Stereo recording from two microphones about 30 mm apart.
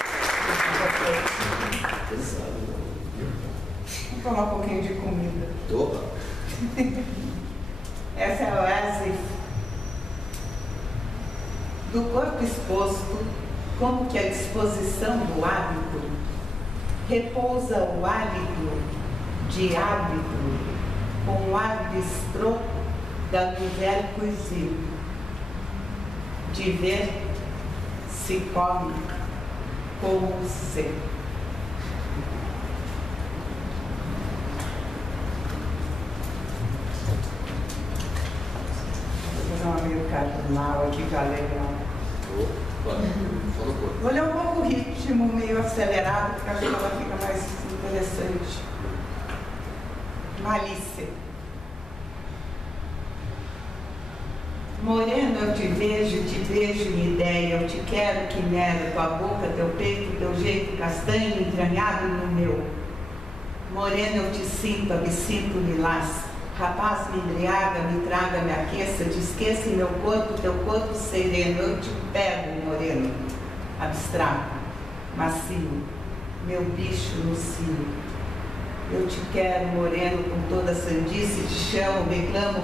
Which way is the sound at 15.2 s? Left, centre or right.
Centre.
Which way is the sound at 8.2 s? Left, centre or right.
Centre.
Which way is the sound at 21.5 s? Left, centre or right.
Centre.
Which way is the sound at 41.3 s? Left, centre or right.
Centre.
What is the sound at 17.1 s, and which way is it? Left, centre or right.
A man's voice, centre.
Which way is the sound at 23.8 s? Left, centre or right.
Centre.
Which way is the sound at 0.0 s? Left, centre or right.
Centre.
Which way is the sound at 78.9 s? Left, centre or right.
Centre.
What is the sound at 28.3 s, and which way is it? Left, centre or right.
A woman's voice, centre.